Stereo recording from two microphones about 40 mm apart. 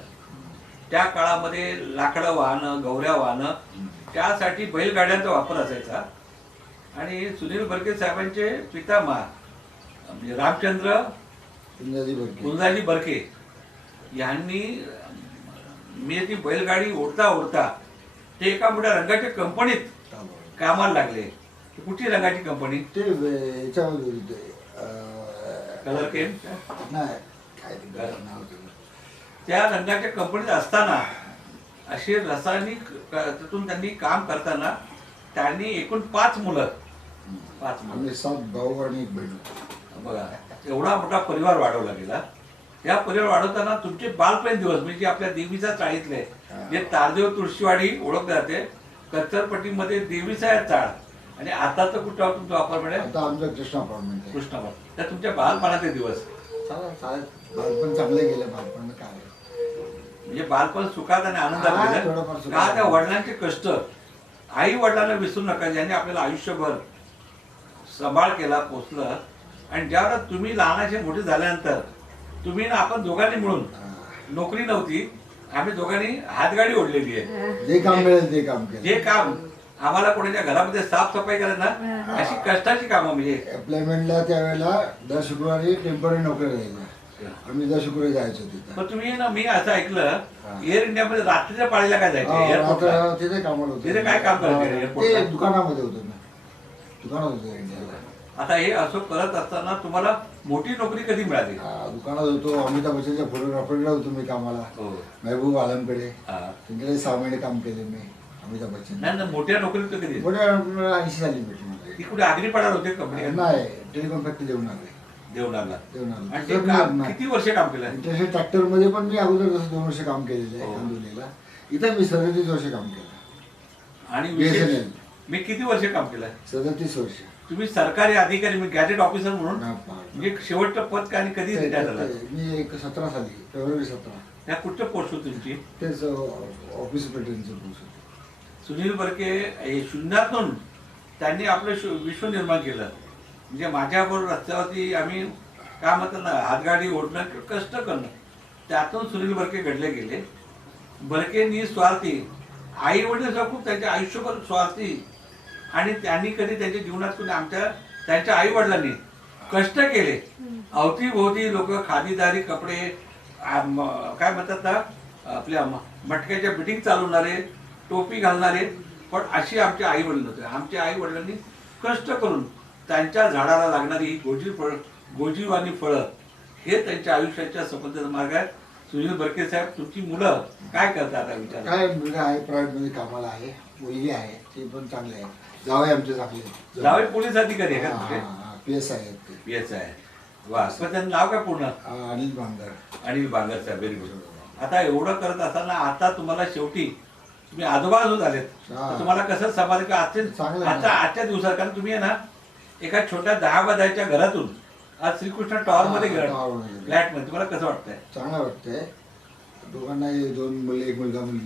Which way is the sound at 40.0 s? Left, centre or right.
Centre.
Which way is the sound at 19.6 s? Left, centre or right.
Centre.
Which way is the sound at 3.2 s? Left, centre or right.
Centre.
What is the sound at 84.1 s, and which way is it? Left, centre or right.
A man's voice, centre.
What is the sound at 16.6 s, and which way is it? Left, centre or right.
Speech, centre.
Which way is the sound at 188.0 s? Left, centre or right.
Centre.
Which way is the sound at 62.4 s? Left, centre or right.
Centre.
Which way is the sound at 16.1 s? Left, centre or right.
Centre.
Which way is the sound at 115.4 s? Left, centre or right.
Centre.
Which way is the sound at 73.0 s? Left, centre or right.
Centre.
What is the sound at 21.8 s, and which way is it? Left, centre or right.
Speech, centre.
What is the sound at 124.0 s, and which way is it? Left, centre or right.
Speech, centre.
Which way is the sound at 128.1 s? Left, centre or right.
Centre.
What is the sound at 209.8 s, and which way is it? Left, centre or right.
A man's voice, centre.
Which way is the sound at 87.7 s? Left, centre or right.
Centre.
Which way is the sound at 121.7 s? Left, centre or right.
Centre.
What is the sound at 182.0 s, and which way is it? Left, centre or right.
Speech, centre.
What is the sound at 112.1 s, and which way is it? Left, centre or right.
Speech, centre.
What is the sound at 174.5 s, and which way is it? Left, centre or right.
A man's voice, centre.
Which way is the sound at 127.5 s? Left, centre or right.
Centre.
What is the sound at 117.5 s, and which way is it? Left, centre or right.
Speech, centre.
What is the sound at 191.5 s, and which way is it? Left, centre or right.
Speech, centre.